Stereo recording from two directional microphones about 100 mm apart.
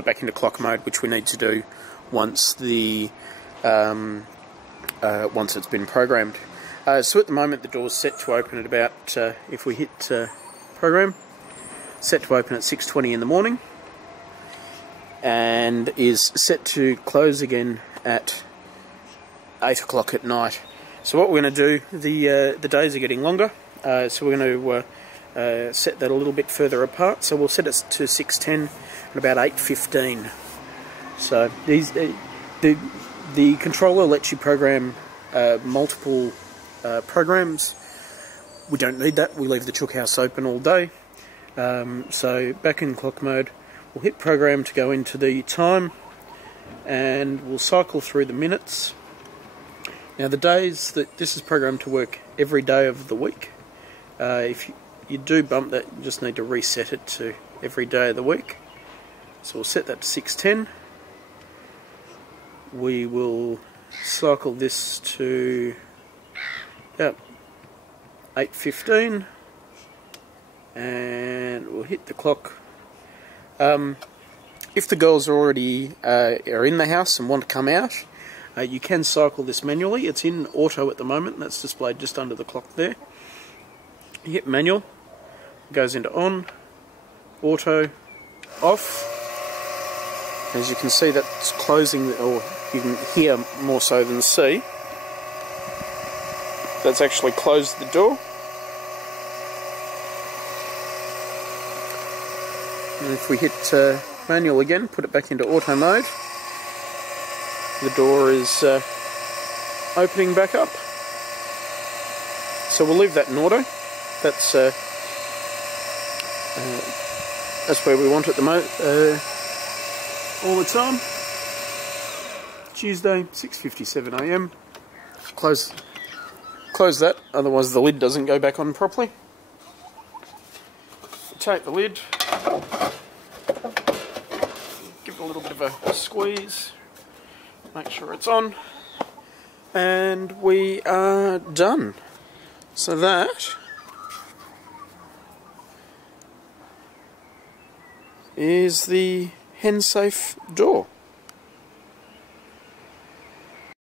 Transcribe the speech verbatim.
back into clock mode, which we need to do once the um, uh, once it's been programmed. Uh, so at the moment the door's set to open at about, uh, if we hit uh, program, set to open at six twenty in the morning, and is set to close again at eight o'clock at night. So what we're going to do, the uh, the days are getting longer, uh, so we're going to uh, uh, set that a little bit further apart. So we'll set it to six ten at about eight fifteen. So these uh, the the controller lets you program uh, multiple uh, programs. We don't need that. We leave the chook house open all day. Um, so back in clock mode, we'll hit program to go into the time, and we'll cycle through the minutes. Now the days that this is programmed to work every day of the week. Uh, if you, you do bump that, you just need to reset it to every day of the week. So we'll set that to six ten. We will cycle this to yeah, eight fifteen, and we'll hit the clock. Um, if the girls are already uh, are in the house and want to come out, uh, you can cycle this manually. It's in auto at the moment, and that's displayed just under the clock there. You hit manual, it goes into on, auto, off. As you can see, that's closing, or you can hear more so than see. That's actually closed the door. And if we hit uh, manual again, put it back into auto mode, the door is uh, opening back up. So we'll leave that in auto. That's uh, uh, that's where we want it the mo uh, all the time. Tuesday, six fifty-seven A M Close, close that, otherwise the lid doesn't go back on properly. Take the lid, give it a little bit of a squeeze, make sure it's on, and we are done. So that is the HenSafe door.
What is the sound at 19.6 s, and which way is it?
Speech, 30° right (ahead or behind).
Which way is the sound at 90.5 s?
40° right (ahead or behind).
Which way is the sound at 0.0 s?
30° right (ahead or behind).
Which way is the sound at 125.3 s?
35° right (ahead or behind).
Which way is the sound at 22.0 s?
30° right (ahead or behind).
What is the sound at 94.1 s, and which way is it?
Speech, 15° right (ahead or behind).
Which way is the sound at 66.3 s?
10° right (ahead or behind).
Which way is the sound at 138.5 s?
15° right (ahead or behind).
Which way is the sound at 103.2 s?
35° right (ahead or behind).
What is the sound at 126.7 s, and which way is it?
Speech, 35° right (ahead or behind).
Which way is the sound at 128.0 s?
5° right (ahead or behind).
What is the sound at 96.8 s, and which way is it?
Speech, 5° right (ahead or behind).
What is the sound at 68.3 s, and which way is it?
Speech, 30° right (ahead or behind).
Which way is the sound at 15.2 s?
20° right (ahead or behind).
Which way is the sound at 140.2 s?
5° left (ahead or behind).